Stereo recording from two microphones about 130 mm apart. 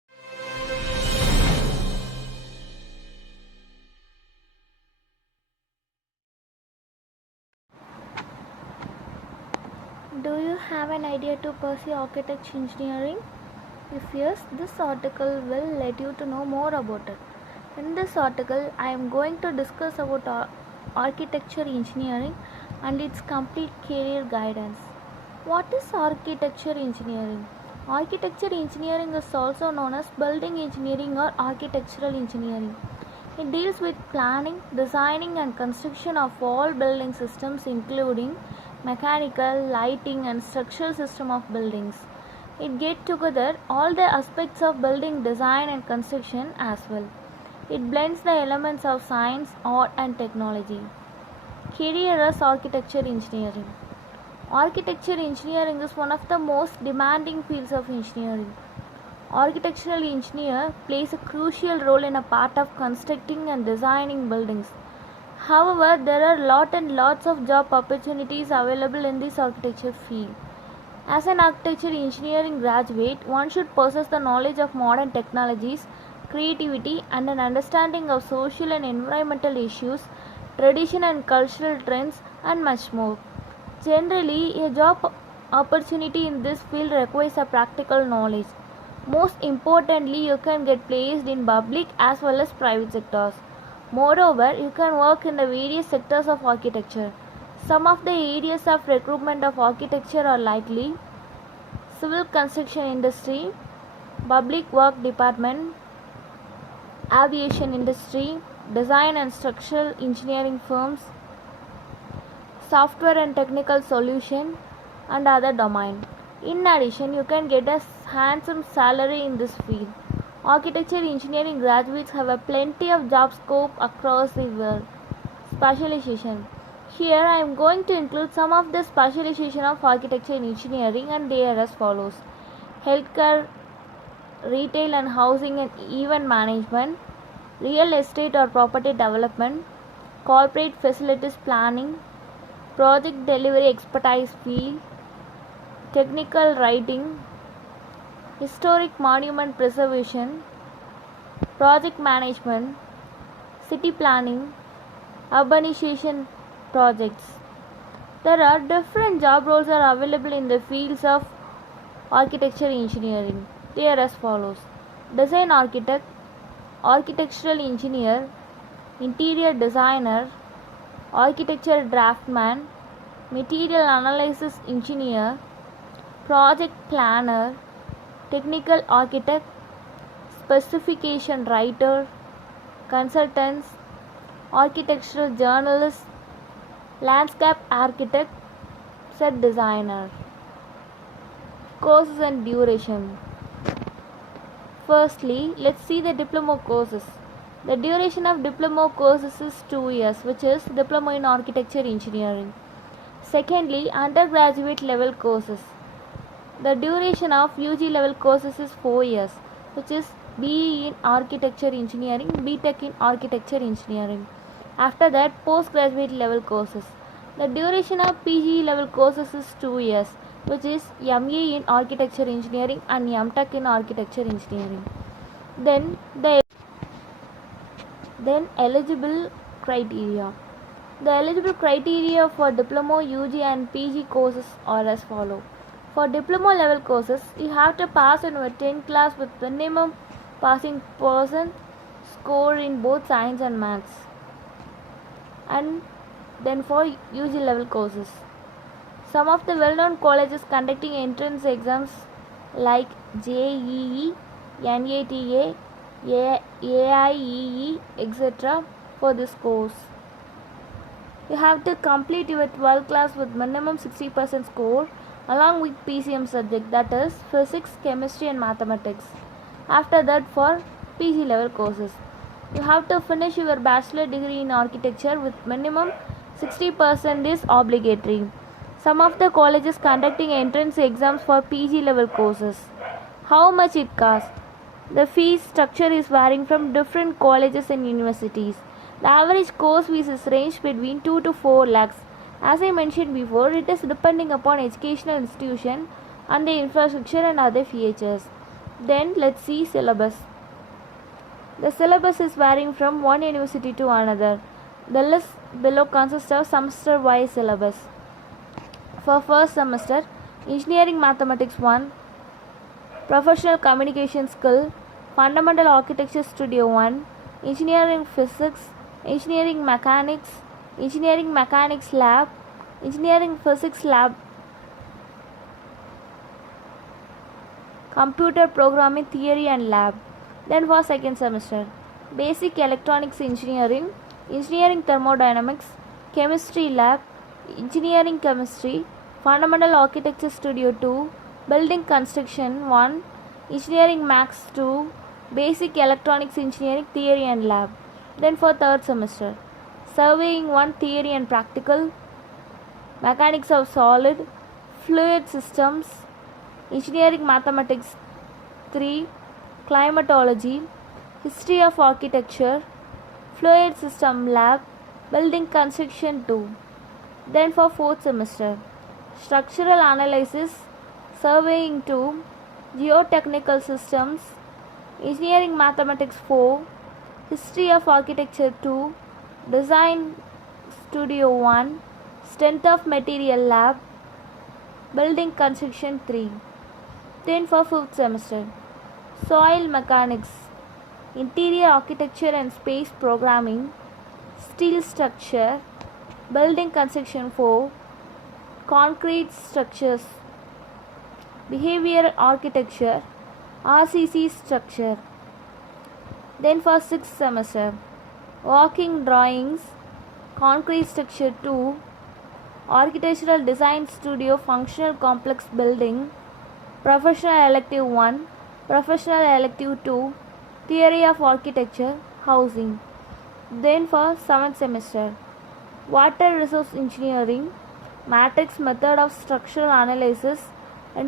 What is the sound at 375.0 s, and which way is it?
A woman's voice, 70° right (ahead or behind).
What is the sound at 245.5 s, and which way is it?
A woman's voice, 50° right (ahead or behind).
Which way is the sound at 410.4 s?
60° right (ahead or behind).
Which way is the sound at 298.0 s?
70° right (ahead or behind).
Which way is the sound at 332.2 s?
70° right (ahead or behind).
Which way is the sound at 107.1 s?
40° right (ahead or behind).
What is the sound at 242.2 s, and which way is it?
A woman's voice, 40° right (ahead or behind).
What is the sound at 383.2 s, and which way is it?
A woman's voice, 65° right (ahead or behind).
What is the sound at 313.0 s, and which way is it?
Speech, 55° right (ahead or behind).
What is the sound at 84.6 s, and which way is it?
A woman's voice, 30° right (ahead or behind).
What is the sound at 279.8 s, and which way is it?
A woman's voice, 45° right (ahead or behind).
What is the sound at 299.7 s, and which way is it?
A woman's voice, 55° right (ahead or behind).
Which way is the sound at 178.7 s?
30° right (ahead or behind).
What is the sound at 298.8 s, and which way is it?
A woman's voice, 50° right (ahead or behind).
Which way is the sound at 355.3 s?
75° right (ahead or behind).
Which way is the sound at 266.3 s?
45° right (ahead or behind).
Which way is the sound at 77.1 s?
35° right (ahead or behind).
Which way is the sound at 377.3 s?
75° right (ahead or behind).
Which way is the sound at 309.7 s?
75° right (ahead or behind).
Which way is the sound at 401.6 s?
70° right (ahead or behind).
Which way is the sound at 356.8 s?
70° right (ahead or behind).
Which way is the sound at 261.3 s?
60° right (ahead or behind).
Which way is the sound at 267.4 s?
50° right (ahead or behind).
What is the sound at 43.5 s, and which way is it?
Speech, 35° right (ahead or behind).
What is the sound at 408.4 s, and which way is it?
A woman's voice, 60° right (ahead or behind).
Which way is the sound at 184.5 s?
30° right (ahead or behind).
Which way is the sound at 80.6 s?
35° right (ahead or behind).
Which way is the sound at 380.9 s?
55° right (ahead or behind).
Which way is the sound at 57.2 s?
15° left (ahead or behind).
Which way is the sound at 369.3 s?
65° right (ahead or behind).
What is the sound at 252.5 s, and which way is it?
A woman's voice, 50° right (ahead or behind).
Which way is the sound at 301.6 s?
70° right (ahead or behind).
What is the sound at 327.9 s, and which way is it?
Speech, 60° right (ahead or behind).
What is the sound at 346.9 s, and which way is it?
A woman's voice, 50° right (ahead or behind).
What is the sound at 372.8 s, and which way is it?
A woman's voice, 65° right (ahead or behind).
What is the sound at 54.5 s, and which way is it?
A woman's voice, 40° right (ahead or behind).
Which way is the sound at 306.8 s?
50° right (ahead or behind).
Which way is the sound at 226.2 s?
35° right (ahead or behind).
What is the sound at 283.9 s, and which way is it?
A woman's voice, 55° right (ahead or behind).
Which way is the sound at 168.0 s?
30° right (ahead or behind).